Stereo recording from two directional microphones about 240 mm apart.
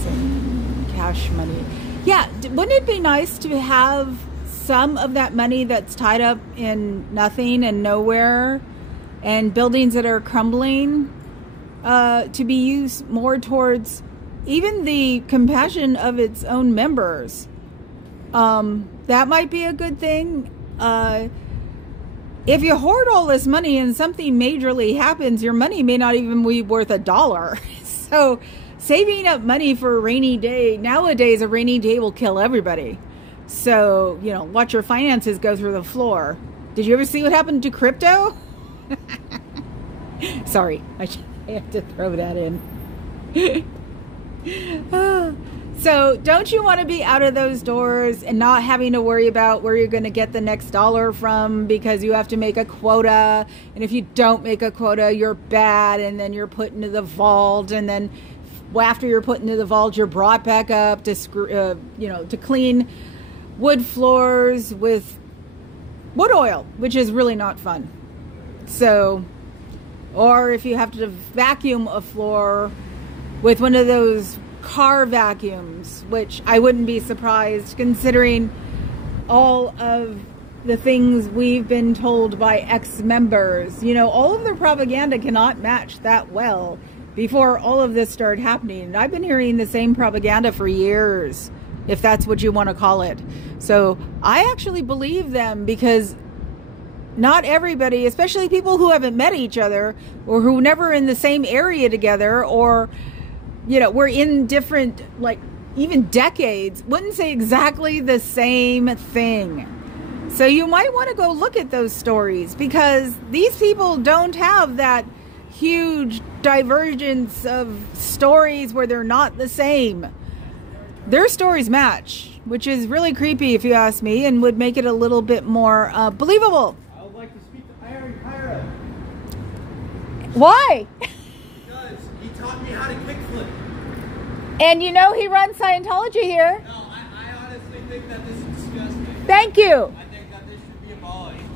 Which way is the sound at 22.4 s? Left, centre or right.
Right.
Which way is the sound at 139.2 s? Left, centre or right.
Centre.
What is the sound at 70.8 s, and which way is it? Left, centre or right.
A woman's voice, right.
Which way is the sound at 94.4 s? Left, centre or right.
Right.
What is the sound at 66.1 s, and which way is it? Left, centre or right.
Speech, right.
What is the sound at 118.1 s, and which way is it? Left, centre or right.
Speech, right.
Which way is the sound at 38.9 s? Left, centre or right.
Right.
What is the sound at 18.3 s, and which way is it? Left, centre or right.
A woman's voice, right.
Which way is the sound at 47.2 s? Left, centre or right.
Right.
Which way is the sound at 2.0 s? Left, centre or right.
Right.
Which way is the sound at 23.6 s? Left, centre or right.
Right.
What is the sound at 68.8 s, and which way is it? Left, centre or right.
Speech, right.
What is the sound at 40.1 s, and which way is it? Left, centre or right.
A woman's voice, right.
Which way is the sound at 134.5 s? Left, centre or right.
Centre.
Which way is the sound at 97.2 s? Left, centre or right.
Right.